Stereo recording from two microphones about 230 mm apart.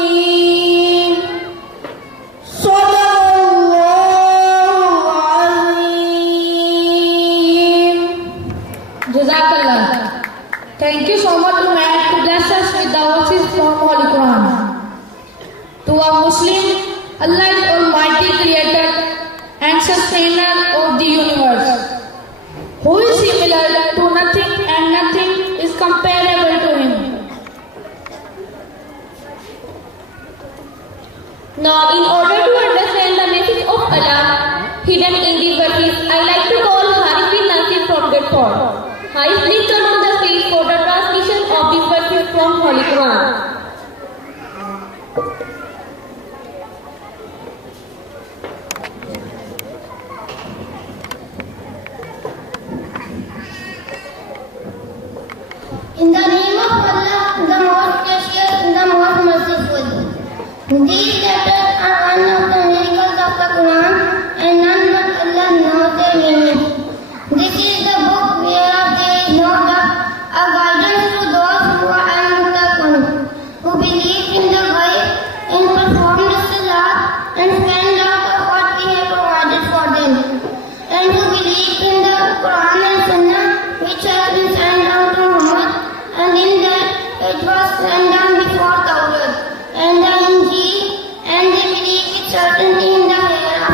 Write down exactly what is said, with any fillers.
Thank you so much, man, to bless us with the verses from Holy Quran. To a Muslim, Allah is Almighty Creator and Sustainer of the universe, who is similar to nothing and nothing is comparable to Him. Now, in order to understand the message of Allah hidden in these verses, I like to call Harith bin Nasir from Bedford. Harith, please turn on the screen for the transmission of these verses from Holy Quran. In the name of Allah, the most gracious, the most merciful. These letters are one of the miracles of the Quran, and none but Allah knows their meaning. This is the book whereof there is no doubt, a guidance to those who are al-muttaqun, who believe in the ghaib and perform the salat and spend out of what we have provided for them, and who believe in the Quran and Sunnah which has been sent down to Muhammad, and in that it was sent down before Tawrat and the Injil, and they believe with certainty in the hereafter.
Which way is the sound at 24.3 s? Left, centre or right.
Right.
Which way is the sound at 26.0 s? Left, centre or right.
Centre.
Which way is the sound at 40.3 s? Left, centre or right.
Centre.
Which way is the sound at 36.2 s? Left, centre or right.
Centre.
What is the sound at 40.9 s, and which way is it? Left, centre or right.
Music, right.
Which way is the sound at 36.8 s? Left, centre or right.
Centre.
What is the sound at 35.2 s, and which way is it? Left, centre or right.
Music, right.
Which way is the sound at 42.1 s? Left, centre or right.
Right.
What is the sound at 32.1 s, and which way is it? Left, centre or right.
Music, centre.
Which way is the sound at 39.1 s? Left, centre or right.
Right.